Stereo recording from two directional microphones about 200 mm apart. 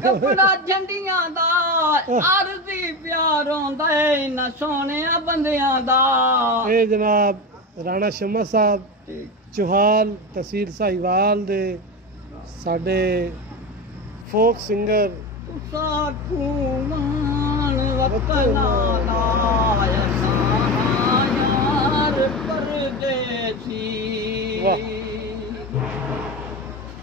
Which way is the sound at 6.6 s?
45° right (ahead or behind).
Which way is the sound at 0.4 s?
15° right (ahead or behind).